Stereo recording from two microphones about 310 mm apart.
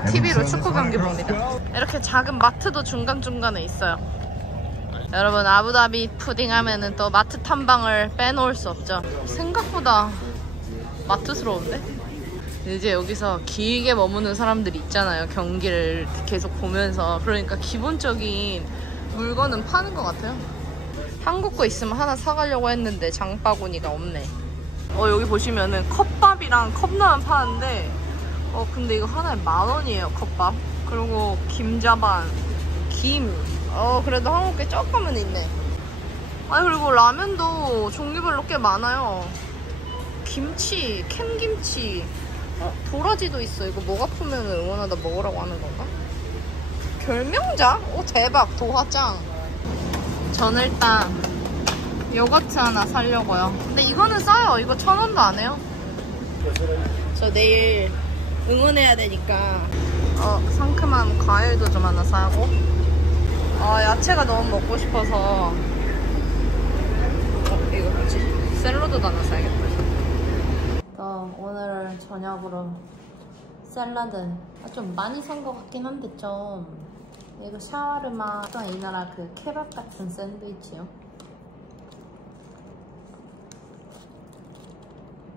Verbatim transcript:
티비로 축구 경기 봅니다. 이렇게 작은 마트도 중간중간에 있어요. 여러분, 아부다비 푸딩 하면은 또 마트 탐방을 빼놓을 수 없죠. 생각보다 마트스러운데? 이제 여기서 길게 머무는 사람들이 있잖아요. 경기를 계속 보면서. 그러니까 기본적인 물건은 파는 것 같아요. 한국 거 있으면 하나 사가려고 했는데 장바구니가 없네. 어, 여기 보시면은 컵밥이랑 컵라면 파는데 어 근데 이거 하나에 만 원이에요, 컵밥. 그리고 김자반, 김. 어 그래도 한국 게 조금은 있네. 아니 그리고 라면도 종류별로 꽤 많아요. 김치, 캔김치. 어, 도라지도 있어. 이거 목 아프면 응원하다 먹으라고 하는 건가? 결명자? 오 대박, 도화짱. 저는 일단 요거트 하나 사려고요. 근데 이거는 싸요. 이거 천 원도 안 해요. 저 내일 응원해야 되니까 어 상큼한 과일도 좀 하나 사고. 아 야채가 너무 먹고 싶어서 어 이거 뭐지? 샐러드도 하나 사야겠다. 또 오늘 저녁으로 샐러드 아, 좀 많이 산 것 같긴 한데 좀 이거 샤와르마 이 나라 그 케밥 같은 샌드위치요.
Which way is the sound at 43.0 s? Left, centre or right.
Centre.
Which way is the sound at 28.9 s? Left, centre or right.
Centre.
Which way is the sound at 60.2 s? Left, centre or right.
Centre.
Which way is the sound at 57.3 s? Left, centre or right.
Right.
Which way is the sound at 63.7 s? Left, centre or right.
Centre.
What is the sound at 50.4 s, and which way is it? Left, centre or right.
Speech, centre.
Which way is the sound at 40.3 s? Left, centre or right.
Centre.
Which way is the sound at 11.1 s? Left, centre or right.
Centre.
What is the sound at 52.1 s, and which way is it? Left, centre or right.
Speech, centre.